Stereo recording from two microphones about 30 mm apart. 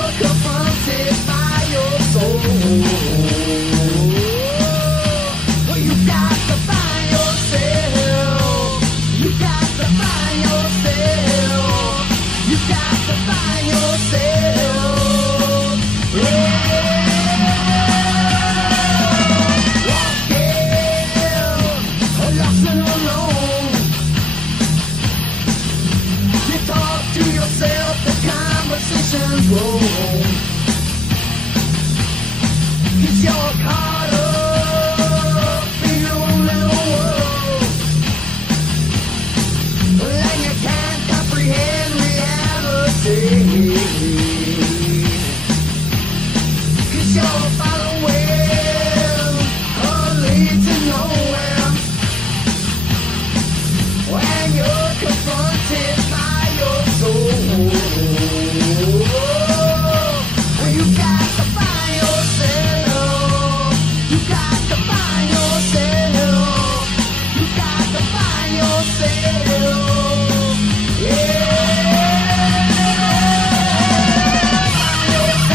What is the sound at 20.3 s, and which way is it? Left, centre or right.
Music, left.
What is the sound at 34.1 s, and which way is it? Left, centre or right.
Music, left.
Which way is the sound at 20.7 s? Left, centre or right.
Left.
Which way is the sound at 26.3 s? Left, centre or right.
Left.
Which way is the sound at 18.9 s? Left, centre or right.
Left.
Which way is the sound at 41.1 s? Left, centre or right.
Left.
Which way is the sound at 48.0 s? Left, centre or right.
Left.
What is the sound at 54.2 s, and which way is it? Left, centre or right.
Music, left.